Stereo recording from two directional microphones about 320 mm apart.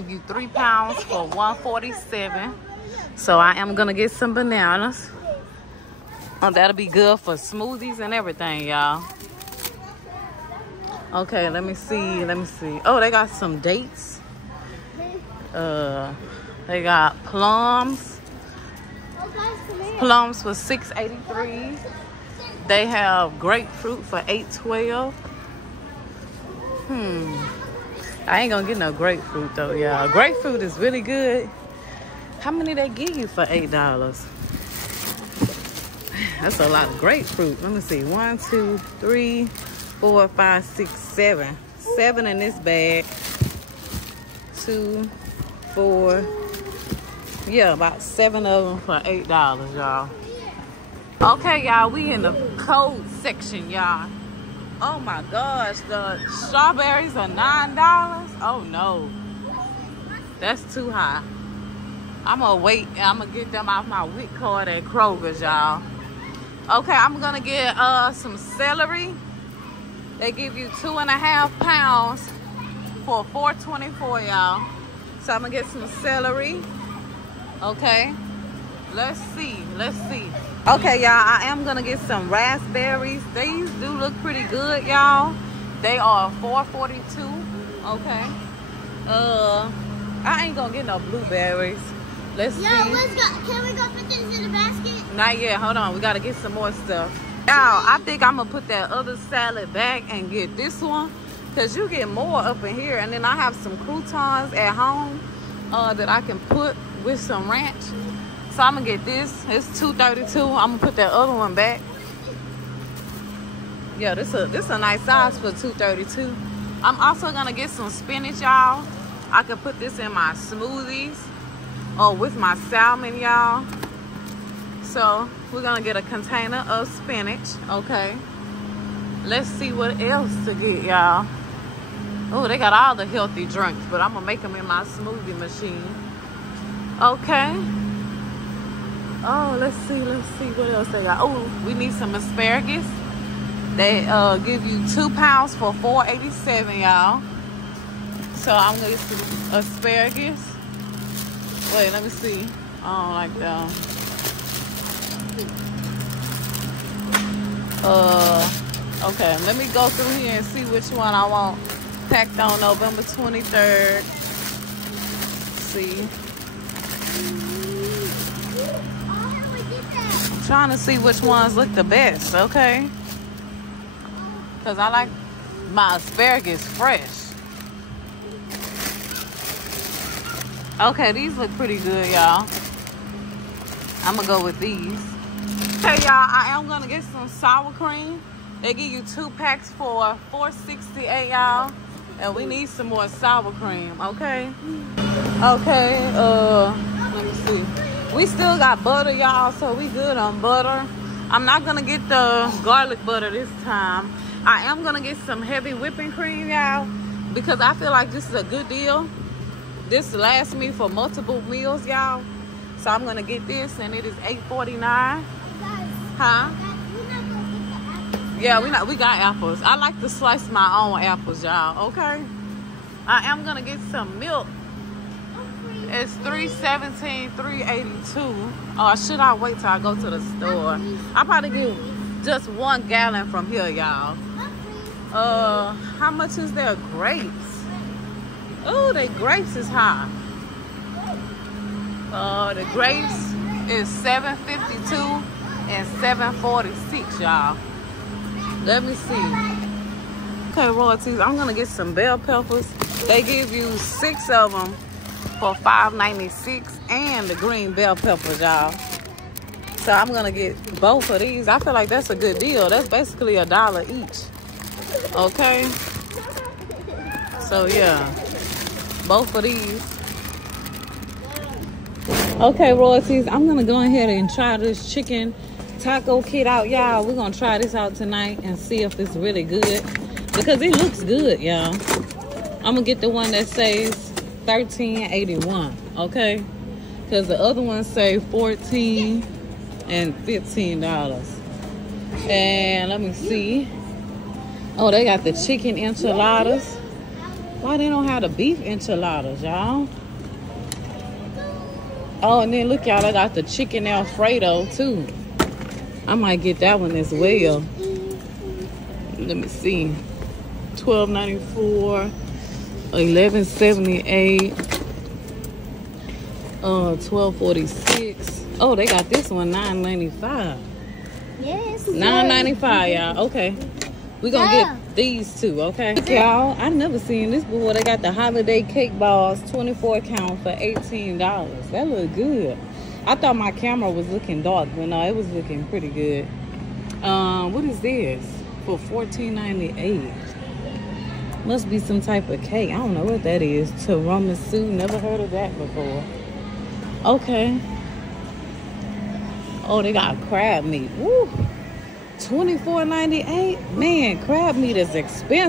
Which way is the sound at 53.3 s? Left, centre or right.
Centre.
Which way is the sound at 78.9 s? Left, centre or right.
Centre.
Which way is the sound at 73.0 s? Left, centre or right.
Centre.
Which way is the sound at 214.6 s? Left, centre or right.
Centre.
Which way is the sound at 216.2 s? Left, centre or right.
Centre.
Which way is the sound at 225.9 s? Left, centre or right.
Centre.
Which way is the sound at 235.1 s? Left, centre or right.
Centre.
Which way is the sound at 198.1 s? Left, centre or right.
Centre.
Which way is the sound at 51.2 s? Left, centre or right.
Centre.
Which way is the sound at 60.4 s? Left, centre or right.
Centre.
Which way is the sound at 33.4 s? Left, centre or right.
Left.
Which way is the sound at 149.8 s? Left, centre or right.
Left.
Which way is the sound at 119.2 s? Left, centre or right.
Centre.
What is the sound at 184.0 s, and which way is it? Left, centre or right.
Speech, centre.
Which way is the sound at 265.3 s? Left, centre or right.
Centre.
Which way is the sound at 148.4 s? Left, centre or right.
Left.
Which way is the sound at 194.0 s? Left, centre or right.
Centre.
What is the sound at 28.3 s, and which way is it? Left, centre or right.
Speech, centre.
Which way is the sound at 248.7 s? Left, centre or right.
Centre.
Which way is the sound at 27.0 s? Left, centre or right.
Centre.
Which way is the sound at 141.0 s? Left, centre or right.
Centre.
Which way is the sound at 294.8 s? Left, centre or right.
Centre.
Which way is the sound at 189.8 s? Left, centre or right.
Centre.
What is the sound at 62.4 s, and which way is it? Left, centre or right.
Speech, left.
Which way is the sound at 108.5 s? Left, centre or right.
Centre.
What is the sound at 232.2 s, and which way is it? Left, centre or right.
Speech, centre.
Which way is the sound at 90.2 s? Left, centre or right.
Centre.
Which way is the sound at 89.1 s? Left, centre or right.
Left.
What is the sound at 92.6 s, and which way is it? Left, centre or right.
A child's voice, right.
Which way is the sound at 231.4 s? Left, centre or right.
Centre.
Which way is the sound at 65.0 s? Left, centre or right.
Centre.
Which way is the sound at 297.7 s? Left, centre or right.
Centre.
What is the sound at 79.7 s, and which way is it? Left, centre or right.
Speech, centre.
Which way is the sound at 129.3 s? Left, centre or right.
Centre.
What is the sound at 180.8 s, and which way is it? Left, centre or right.
Speech, centre.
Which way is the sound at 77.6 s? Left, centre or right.
Left.